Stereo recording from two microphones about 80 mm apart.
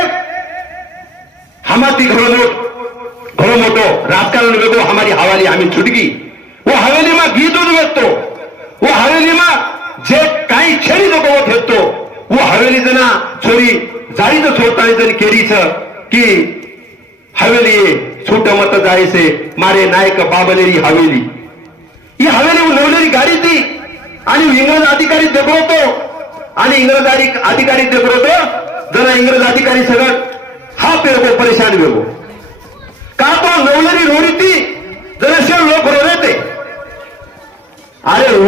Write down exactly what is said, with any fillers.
हमारी घरों घरों मोटो राजकारण में वो हमारी हवेली आम्ही छुटगी वो हवेली में गीतों वेचतो वो हवेली में जे काही छेडी लोक घेतो वो हवेली जना छोरी जाळी तो छोडतानी जरी केरी छ की हवेली छूट मत जाए से मारे नायक बाबनेरी हवेली ही हवेली उलवलेली गाडी ती आणि इंग्रज अधिकारी दगडतो आणि इंग्रज अधिकारी दगडतो जरा इंग्रज अधिकारी सगळं हा पेरको परेशान वेगो का तो नवलेली रोडी ती जरा लोक रोडते अरे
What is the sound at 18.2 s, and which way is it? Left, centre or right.
A man's voice, left.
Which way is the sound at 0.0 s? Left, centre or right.
Left.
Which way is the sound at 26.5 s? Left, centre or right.
Left.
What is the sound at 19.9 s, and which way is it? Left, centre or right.
A man's voice, left.